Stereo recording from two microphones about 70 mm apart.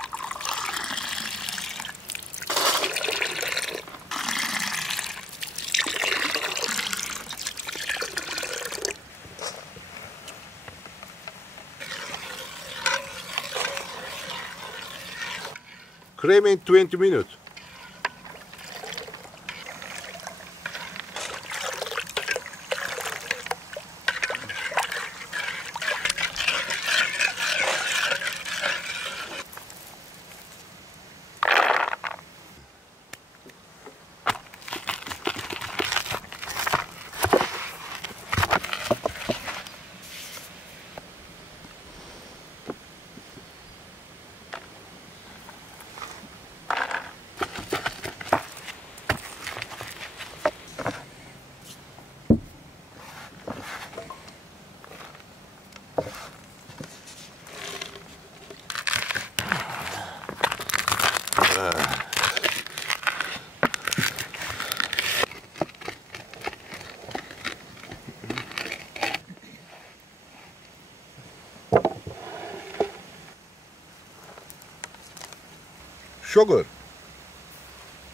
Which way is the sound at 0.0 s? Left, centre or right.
Centre.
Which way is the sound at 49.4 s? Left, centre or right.
Centre.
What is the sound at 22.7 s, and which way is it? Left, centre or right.
Rowboat, centre.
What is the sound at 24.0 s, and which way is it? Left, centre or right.
Liquid, centre.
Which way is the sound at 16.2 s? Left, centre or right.
Centre.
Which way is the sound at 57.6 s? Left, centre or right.
Centre.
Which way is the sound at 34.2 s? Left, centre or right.
Centre.